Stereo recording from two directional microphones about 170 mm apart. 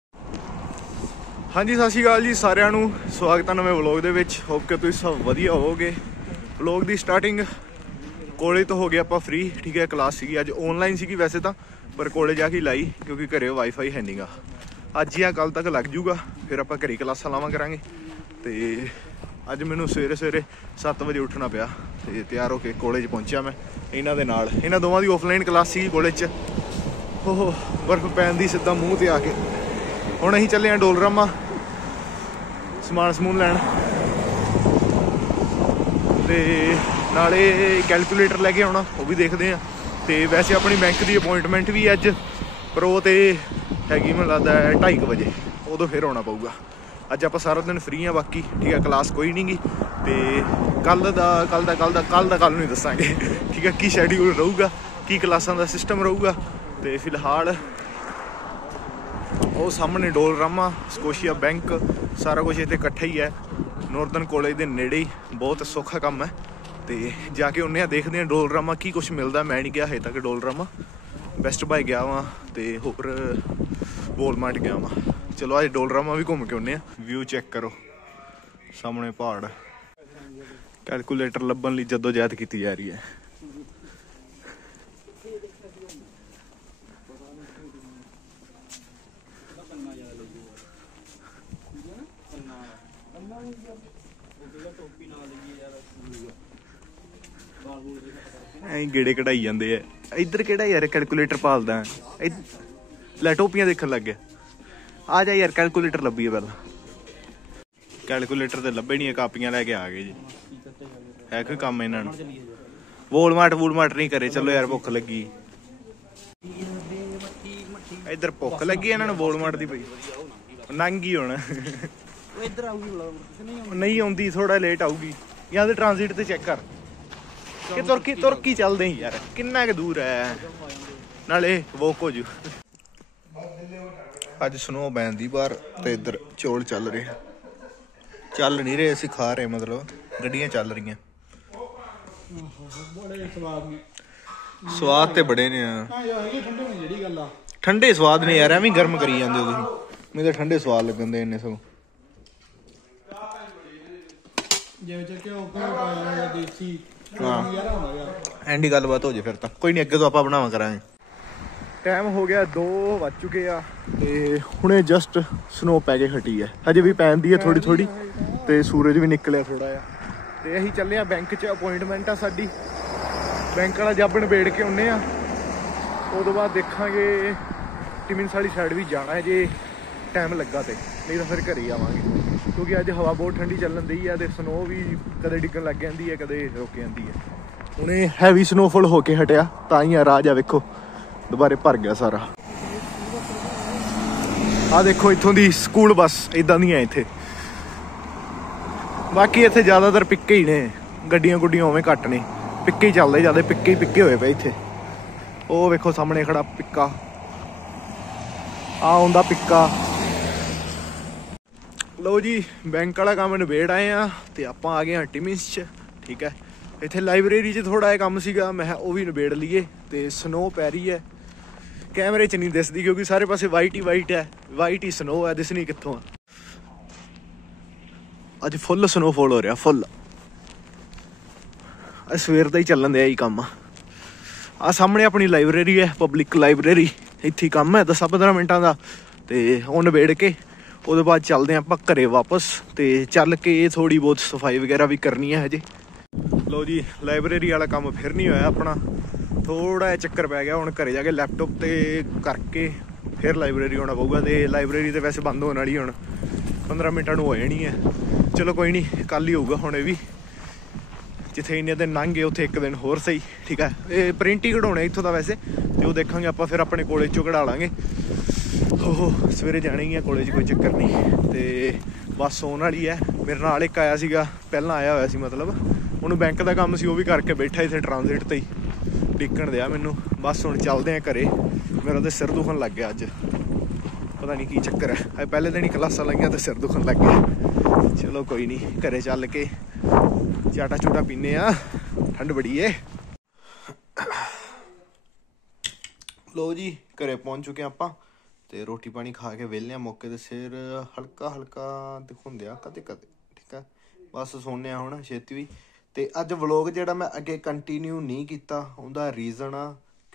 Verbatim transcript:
ਹਾਂਜੀ ਸਤਿ ਸ਼੍ਰੀ ਅਕਾਲ ਜੀ ਸਾਰਿਆਂ ਨੂੰ, ਸਵਾਗਤ ਹੈ ਨਵੇਂ ਵਲੋਗ ਦੇ ਵਿੱਚ। ਹੋਪ ਕਿ ਤੁਸੀਂ ਸਭ ਵਧੀਆ ਹੋਵੋਗੇ। ਵਲੋਗ ਦੀ ਸਟਾਰਟਿੰਗ ਕੋਲੇਜ ਤੋਂ ਹੋ ਗਿਆ ਆਪਾਂ ਫ੍ਰੀ, ਠੀਕ ਹੈ। ਕਲਾਸ ਸੀਗੀ ਅੱਜ, ਔਨਲਾਈਨ ਸੀਗੀ ਵੈਸੇ ਤਾਂ, ਪਰ ਕੋਲੇਜ ਜਾ ਕੇ ਲਾਈ ਕਿਉਂਕਿ ਘਰੇ ਵਾਈਫਾਈ ਹੈ ਨਹੀਂਗਾ। ਅੱਜ ਜਾਂ ਕੱਲ ਤੱਕ ਲੱਗ ਜੂਗਾ, ਫਿਰ ਆਪਾਂ ਘਰੇ ਕਲਾਸਾਂ ਲਾਵਾਂ ਕਰਾਂਗੇ। ਤੇ ਅੱਜ ਮੈਨੂੰ ਸਵੇਰੇ ਸਵੇਰੇ ਸੱਤ ਵਜੇ ਉੱਠਣਾ ਪਿਆ ਤੇ ਤਿਆਰ ਹੋ ਕੇ ਕੋਲੇਜ ਪਹੁੰਚਿਆ ਮੈਂ ਇਹਨਾਂ ਦੇ ਨਾਲ। ਇਹਨਾਂ ਦੋਵਾਂ ਦੀ ਆਫਲਾਈਨ ਕਲਾਸ ਸੀਗੀ ਕੋਲੇਜ 'ਚ। ਉਹ ਬਰਫ਼ ਪੈਣ ਦੀ ਸਿੱਧਾ ਮੂੰਹ ਤੇ ਆ ਕੇ। ਹੁਣ ਅਸੀਂ ਚੱਲੇ ਹਾਂ ਡੋਲਰਾਮਾ ਸਮਾਨ ਸਮੂਨ ਲੈਣ, ਤੇ ਨਾਲੇ ਕੈਲਕੂਲੇਟਰ ਲੈ ਕੇ ਆਉਣਾ, ਉਹ ਵੀ ਦੇਖਦੇ ਹਾਂ। ਤੇ ਵੈਸੇ ਆਪਣੀ ਬੈਂਕ ਦੀ ਅਪੋਇੰਟਮੈਂਟ ਵੀ ਅੱਜ, ਪਰ ਉਹ ਤੇ ਹੈਗੀ ਮੈਨੂੰ ਲੱਗਦਾ ਢਾਈ ਕੁ ਵਜੇ, ਉਦੋਂ ਫਿਰ ਆਉਣਾ ਪਊਗਾ। ਅੱਜ ਆਪਾਂ ਸਾਰਾ ਦਿਨ ਫ੍ਰੀ ਹਾਂ ਬਾਕੀ, ਠੀਕ ਹੈ। ਕਲਾਸ ਕੋਈ ਨਹੀਂ ਗੀ। ਤੇ ਕੱਲ੍ਹ ਦਾ ਕੱਲ੍ਹ ਦਾ ਕੱਲ੍ਹ ਦਾ ਕੱਲ੍ਹ ਦਾ ਕੱਲ੍ਹ ਨੂੰ ਹੀ ਦੱਸਾਂਗੇ, ਠੀਕ ਹੈ, ਕੀ ਸ਼ੈਡਿਊਲ ਰਹੂਗਾ, ਕੀ ਕਲਾਸਾਂ ਦਾ ਸਿਸਟਮ ਰਹੂਗਾ। ਤੇ ਫਿਲਹਾਲ ਉਹ ਸਾਹਮਣੇ ਡੋਲਰਾਮਾ, ਸਕੋਸ਼ੀਆ ਬੈਂਕ, ਸਾਰਾ ਕੁਛ ਇੱਥੇ ਇਕੱਠਾ ਹੀ ਹੈ। ਨੌਰਦਰਨ ਕਾਲਜ ਦੇ ਨੇੜੇ ਹੀ, ਬਹੁਤ ਸੌਖਾ ਕੰਮ ਹੈ। ਤੇ ਜਾ ਕੇ ਉਹਨੇ ਦੇਖਦੇ ਹਾਂ ਡੋਲਰਾਮਾ ਕੀ ਕੁਛ ਮਿਲਦਾ। ਮੈਂ ਨਹੀਂ ਗਿਆ ਹਜੇ ਤੱਕ ਡੋਲਰਾਮਾ, ਬੈਸਟ ਬਾਏ ਗਿਆ ਵਾਂ ਤੇ ਹੋਰ ਵੋਲਮਾਰਟ ਗਿਆ ਵਾਂ। ਚਲੋ ਅੱਜ ਡੋਲਰਾਮਾ ਵੀ ਘੁੰਮ ਕੇ ਆਉਂਦੇ ਹਾਂ। ਵਿਊ ਚੈੱਕ ਕਰੋ, ਸਾਹਮਣੇ ਪਹਾੜ। ਕੈਲਕੂਲੇਟਰ ਲੱਭਣ ਲਈ ਜਦੋਜਹਿਦ ਕੀਤੀ ਜਾ ਰਹੀ ਹੈ। ਐਂ ਗੇੜੇ ਕਢਾਈ ਜਾਂਦੇ ਆ। ਇੱਧਰ ਕਿਹੜਾ ਯਾਰ ਕੈਲਕੂਲੇਟਰ ਭਾਲਦਾ, ਲੈ ਟੋਪੀਆਂ ਦੇਖਣ ਲੱਗ ਗਿਆ। ਆ ਜਾ ਯਾਰ ਕੈਲਕੂਲੇਟਰ ਲੱਭੀਏ ਪਹਿਲਾਂ। ਕੈਲਕੂਲੇਟਰ ਤੇ ਲੱਭੇ ਨਹੀਂ, ਕਾਪੀਆਂ ਲੈ ਕੇ ਆ ਗਏ ਜੀ। ਹੈ ਕੋਈ ਕੰਮ ਇਹਨਾਂ ਨੂੰ? ਵੋਲਮਾਰਟ ਵੂਲਮਾਰਟ ਨਹੀਂ ਕਰੇ। ਚਲੋ ਯਾਰ ਭੁੱਖ ਲੱਗੀ, ਇੱਧਰ ਭੁੱਖ ਲੱਗੀ ਇਹਨਾਂ ਨੂੰ ਵੋਲਮਾਰਟ ਦੀ ਪਈ। ਨੰਗੀ ਹੁਣ ਨਹੀਂ ਆਉਂਦੀ, ਥੋੜਾ ਲੇਟ ਆਊਗੀ। ਜਾਂ ਤੇ ਟ੍ਰਾਂਜ਼ਿਟ ਤੇ ਚੈੱਕ ਕਰ ਕਿ ਤੁਰਕੀ ਤੁਰਕੀ ਚੱਲਦੇ ਹੀ ਯਾਰ, ਕਿੰਨਾ ਕੁ ਦੂਰ ਹੈ, ਨਾਲੇ ਵੋਕ ਹੋ ਜੂ। ਅੱਜ ਸਨੋ ਪੈਂਦੀ ਬਾਹਰ ਤੇ ਇੱਧਰ ਚੌਲ ਚੱਲ ਰਹੇ, ਚੱਲ ਨਹੀਂ ਰਹੇ, ਅਸੀਂ ਖਾ ਰਹੇ, ਮਤਲਬ ਗੱਡੀਆਂ ਚੱਲ ਰਹੀਆਂ। ਸਵਾਦ ਤੇ ਬੜੇ ਨੇ, ਠੰਡੇ ਸਵਾਦ ਨੇ ਯਾਰ, ਐਵੇਂ ਗਰਮ ਕਰੀ ਜਾਂਦੇ ਹੋ ਤੁਸੀਂ। ਮੈਨੂੰ ਤਾਂ ਠੰਡੇ ਸਵਾਦ ਲੱਗਣ ਦੇ ਇੰਨੇ ਸਗੋਂ। ਹਾਂ ਐਂਡੀ ਗੱਲਬਾਤ ਹੋ ਜੇ ਫਿਰ ਤਾਂ ਕੋਈ ਨਹੀਂ, ਅੱਗੇ ਤੋਂ ਆਪਾਂ ਬਣਾਵਾਂ ਕਰਾਂਗੇ। ਟਾਈਮ ਹੋ ਗਿਆ ਦੋ ਵੱਜ ਚੁੱਕੇ ਆ ਤੇ ਹੁਣੇ ਜਸਟ ਸਨੋ ਪੈ ਕੇ ਹਟੀ ਹੈ, ਹਜੇ ਵੀ ਪੈਂਦੀ ਹੈ ਥੋੜੀ ਥੋੜੀ ਤੇ ਸੂਰਜ ਵੀ ਨਿਕਲਿਆ ਥੋੜਾ ਜਿਹਾ। ਤੇ ਅਸੀਂ ਚੱਲੇ ਆ ਬੈਂਕ 'ਚ, ਅਪੋਇੰਟਮੈਂਟ ਆ ਸਾਡੀ, ਬੈਂਕ ਵਾਲਾ ਜੱਬ ਨਿਬੇੜ ਕੇ ਆਉਂਦੇ ਆ। ਉਹ ਤੋਂ ਬਾਅਦ ਦੇਖਾਂਗੇ ਟਿਮਿੰਸ ਵਾਲੀ ਸਾਈਡ ਵੀ ਜਾਣਾ ਹੈ ਜੇ ਟਾਈਮ ਲੱਗਾ ਤੇ, ਨਹੀਂ ਤਾਂ ਫਿਰ ਘਰੇ ਹੀ ਆਵਾਂਗੇ ਕਿਉਂਕਿ ਅੱਜ ਹਵਾ ਬਹੁਤ ਠੰਡੀ ਚੱਲਣ ਦੀ ਆ ਤੇ ਸਨੋ ਵੀ ਕਦੇ ਡਿੱਗਣ ਲੱਗ ਜਾਂਦੀ ਹੈ ਕਦੇ ਰੁਕ ਜਾਂਦੀ ਹੈ। ਹੁਣੇ ਹੈਵੀ ਸਨੋਫਾਲ ਹੋ ਕੇ ਹਟਿਆ ਤਾਂ ਹੀ ਆ ਰਾਜ ਆ ਵੇਖੋ ਦੁਬਾਰੇ ਭਰ ਗਿਆ ਸਾਰਾ। ਆ ਦੇਖੋ ਇੱਥੋਂ ਦੀ ਸਕੂਲ ਬੱਸ ਇਦਾਂ ਦੀਆਂ ਇੱਥੇ, ਬਾਕੀ ਇੱਥੇ ਜ਼ਿਆਦਾਤਰ ਪਿੱਕੇ ਹੀ ਨੇ, ਗੱਡੀਆਂ ਗੁੱਡੀਆਂ ਉਵੇਂ ਘੱਟ ਨੇ, ਪਿੱਕੇ ਹੀ ਚੱਲਦੇ ਜ਼ਿਆਦਾ, ਪਿੱਕੇ ਹੀ ਪਿੱਕੇ ਹੋਏ ਪਏ ਇੱਥੇ। ਉਹ ਵੇਖੋ ਸਾਹਮਣੇ ਖੜਾ ਪਿੱਕਾ, ਆ ਆਉਂਦਾ ਪਿੱਕਾ। ਲਓ ਜੀ ਬੈਂਕ ਵਾਲਾ ਕੰਮ ਨਿਬੇੜ ਆਏ ਆ ਤੇ ਆਪਾਂ ਆ ਗਏ ਹਾਂ ਟਿਮਿੰਸ 'ਚ, ਠੀਕ ਹੈ। ਇੱਥੇ ਲਾਇਬ੍ਰੇਰੀ 'ਚ ਥੋੜ੍ਹਾ ਜਿਹਾ ਕੰਮ ਸੀਗਾ, ਮੈਂ ਕਿਹਾ ਉਹ ਵੀ ਨਿਬੇੜ ਲਈਏ। ਤੇ ਸਨੋ ਪੈ ਰਹੀ ਹੈ, ਕੈਮਰੇ 'ਚ ਨਹੀਂ ਦਿਸਦੀ ਕਿਉਂਕਿ ਸਾਰੇ ਪਾਸੇ ਵਾਈਟ ਹੀ ਵਾਈਟ ਹੈ, ਵਾਈਟ ਹੀ ਸਨੋ ਹੈ, ਦਿਸਣੀ ਕਿੱਥੋਂ ਆ। ਅੱਜ ਫੁੱਲ ਸਨੋਫਾਲ ਹੋ ਰਿਹਾ, ਫੁੱਲ। ਅੱਜ ਸਵੇਰ ਦਾ ਹੀ ਚੱਲਣ ਦਿਆ ਹੀ ਕੰਮ। ਆ ਸਾਹਮਣੇ ਆਪਣੀ ਲਾਇਬ੍ਰੇਰੀ ਹੈ, ਪਬਲਿਕ ਲਾਇਬ੍ਰੇਰੀ, ਇੱਥੇ ਕੰਮ ਹੈ ਦਸਾਂ ਪੰਦਰਾਂ ਮਿੰਟਾਂ ਦਾ ਤੇ ਉਹ ਨਿਬੇੜ ਕੇ ਉਹਦੇ ਬਾਅਦ ਚੱਲਦੇ ਹਾਂ ਆਪਾਂ ਘਰੇ ਵਾਪਸ। ਤੇ ਚੱਲ ਕੇ ਥੋੜ੍ਹੀ ਬਹੁਤ ਸਫਾਈ ਵਗੈਰਾ ਵੀ ਕਰਨੀ ਹੈ ਹਜੇ। ਲਓ ਜੀ ਲਾਇਬ੍ਰੇਰੀ ਵਾਲਾ ਕੰਮ ਫਿਰ ਨਹੀਂ ਹੋਇਆ ਆਪਣਾ, ਥੋੜ੍ਹਾ ਜਿਹਾ ਚੱਕਰ ਪੈ ਗਿਆ। ਹੁਣ ਘਰੇ ਜਾ ਕੇ ਲੈਪਟਾਪ 'ਤੇ ਕਰਕੇ ਫਿਰ ਲਾਇਬ੍ਰੇਰੀ ਆਉਣਾ ਪਊਗਾ। ਤੇ ਲਾਇਬ੍ਰੇਰੀ ਤਾਂ ਵੈਸੇ ਬੰਦ ਹੋਣ ਵਾਲੀ ਹੁਣ, ਪੰਦਰਾਂ ਮਿੰਟਾਂ ਨੂੰ ਹੋ ਜਾਣੀ ਹੈ। ਚਲੋ ਕੋਈ ਨਹੀਂ, ਕੱਲ੍ਹ ਹੀ ਹੋਊਗਾ ਹੁਣ ਇਹ ਵੀ। ਜਿੱਥੇ ਇੰਨੇ ਦਿਨ ਲੰਘ ਗਏ ਉੱਥੇ ਇੱਕ ਦਿਨ ਹੋਰ ਸਹੀ, ਠੀਕ ਹੈ। ਇਹ ਪ੍ਰਿੰਟ ਹੀ ਕਢਾਉਣੇ ਇੱਥੋਂ ਦਾ ਵੈਸੇ, ਤੇ ਉਹ ਦੇਖਾਂਗੇ ਆਪਾਂ ਫਿਰ ਆਪਣੇ ਕਾਲਜ 'ਚੋਂ ਕਢਾ ਲਾਂਗੇ। ਉਹ ਸਵੇਰੇ ਜਾਣਾ ਹੀ ਆ ਕਾਲਜ, ਕੋਈ ਚੱਕਰ ਨਹੀਂ। ਤੇ ਬਸ ਆਉਣ ਵਾਲੀ ਹੈ। ਮੇਰੇ ਨਾਲ ਇੱਕ ਆਇਆ ਸੀਗਾ, ਪਹਿਲਾਂ ਆਇਆ ਹੋਇਆ ਸੀ, ਮਤਲਬ ਉਹਨੂੰ ਬੈਂਕ ਦਾ ਕੰਮ ਸੀ, ਉਹ ਵੀ ਕਰਕੇ ਬੈਠਾ ਇੱਥੇ ਟਰਾਂਜ਼ਿਟ 'ਤੇ ਹੀ ਡਿੱਕਣ ਦਿਆ ਮੈਨੂੰ। ਬਸ ਹੁਣ ਚੱਲਦੇ ਹਾਂ ਘਰੇ, ਮੇਰਾ ਤਾਂ ਸਿਰ ਦੁਖਣ ਲੱਗ ਗਿਆ ਅੱਜ, ਪਤਾ ਨਹੀਂ ਕੀ ਚੱਕਰ ਹੈ। ਅੱਜ ਪਹਿਲੇ ਦਿਨ ਹੀ ਕਲਾਸਾਂ ਲੱਗੀਆਂ ਤੇ ਸਿਰ ਦੁਖਣ ਲੱਗ ਗਿਆ। ਚਲੋ ਕੋਈ ਨਹੀਂ, ਘਰੇ ਚੱਲ ਕੇ ਚਾਟਾ ਚੂਟਾ ਪੀਨੇ ਆ, ਠੰਡ ਬੜੀ ਏ। ਲੋ ਜੀ ਘਰੇ ਪਹੁੰਚ ਚੁੱਕੇ ਆਪਾਂ ਤੇ ਰੋਟੀ ਪਾਣੀ ਖਾ ਕੇ ਵਿਹਲੇ ਆ। ਮੌਕੇ ਤੇ ਸਿਰ ਹਲਕਾ ਹਲਕਾ ਦਿਖਾਉਂਦਿਆ ਕਦੇ ਕਦੇ, ਠੀਕ ਹੈ। ਬਸ ਸੋਨੇ ਆ ਹੁਣ ਛੇਤੀ ਵੀ। ਤੇ ਅੱਜ ਵਲੋਗ ਜਿਹੜਾ ਮੈਂ ਅੱਗੇ ਕੰਟੀਨਿਊ ਨਹੀਂ ਕੀਤਾ ਉਹਦਾ ਰੀਜ਼ਨ ਆ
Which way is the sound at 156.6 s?
25° right (ahead or behind).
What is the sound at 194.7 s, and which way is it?
Speech, 20° left (ahead or behind).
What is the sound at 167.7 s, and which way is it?
A man's voice, 25° left (ahead or behind).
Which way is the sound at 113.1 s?
5° right (ahead or behind).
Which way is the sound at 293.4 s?
Centre (ahead or behind).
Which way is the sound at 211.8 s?
Centre (ahead or behind).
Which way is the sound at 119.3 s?
10° right (ahead or behind).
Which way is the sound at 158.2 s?
15° right (ahead or behind).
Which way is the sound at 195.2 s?
Centre (ahead or behind).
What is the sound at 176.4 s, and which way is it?
Speech, 10° right (ahead or behind).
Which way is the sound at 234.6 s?
5° right (ahead or behind).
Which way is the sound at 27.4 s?
Centre (ahead or behind).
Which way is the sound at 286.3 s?
5° left (ahead or behind).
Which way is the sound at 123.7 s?
15° right (ahead or behind).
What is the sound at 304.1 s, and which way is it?
Speech, centre (ahead or behind).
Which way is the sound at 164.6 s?
20° left (ahead or behind).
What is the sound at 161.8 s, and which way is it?
A man's voice, 10° right (ahead or behind).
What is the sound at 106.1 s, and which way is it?
Speech, 15° right (ahead or behind).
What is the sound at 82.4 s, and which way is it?
Speech, 20° right (ahead or behind).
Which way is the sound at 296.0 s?
5° left (ahead or behind).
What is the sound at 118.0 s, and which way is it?
A man's voice, centre (ahead or behind).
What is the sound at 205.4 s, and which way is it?
Speech, centre (ahead or behind).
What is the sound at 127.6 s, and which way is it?
A man's voice, 10° right (ahead or behind).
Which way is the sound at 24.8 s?
5° right (ahead or behind).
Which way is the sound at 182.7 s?
10° right (ahead or behind).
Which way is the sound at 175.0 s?
65° left (ahead or behind).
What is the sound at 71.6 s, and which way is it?
Speech, 5° left (ahead or behind).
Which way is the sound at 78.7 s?
5° left (ahead or behind).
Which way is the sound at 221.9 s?
20° right (ahead or behind).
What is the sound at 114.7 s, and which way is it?
A man's voice, 25° right (ahead or behind).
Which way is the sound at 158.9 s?
Centre (ahead or behind).